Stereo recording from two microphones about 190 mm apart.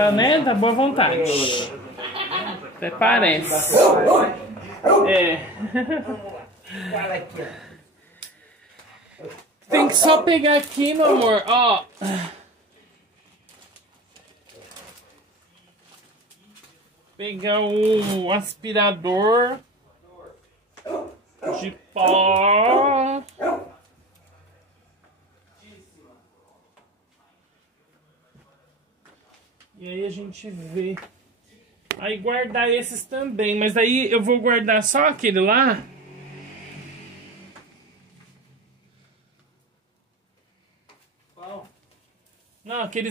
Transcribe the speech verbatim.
Né? Da boa vontade. Até parece. É. Tem que só pegar aqui, meu amor. Ó. Pegar o aspirador de pó. E aí a gente vê. Aí guardar esses também. Mas aí eu vou guardar só aquele lá. Qual? Não, aqueles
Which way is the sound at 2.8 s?
5° left (ahead or behind).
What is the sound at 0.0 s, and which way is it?
Speech, 20° left (ahead or behind).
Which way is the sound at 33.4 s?
40° right (ahead or behind).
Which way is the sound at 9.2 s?
10° right (ahead or behind).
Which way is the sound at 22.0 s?
35° right (ahead or behind).